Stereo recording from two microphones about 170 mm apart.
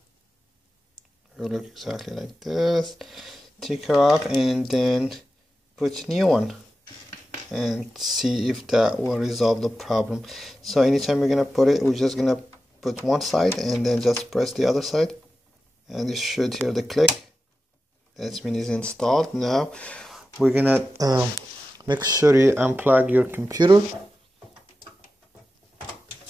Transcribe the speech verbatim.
It will look exactly like this. Take her off and then put a new one and see if that will resolve the problem. So anytime we're gonna put it, we're just gonna put one side and then just press the other side, and you should hear the click. That's mean it's installed. Now we're gonna um, make sure you unplug your computer.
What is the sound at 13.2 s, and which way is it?
Speech, centre (ahead or behind).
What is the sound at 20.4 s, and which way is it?
Speech, 10° right (ahead or behind).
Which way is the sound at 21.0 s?
20° right (ahead or behind).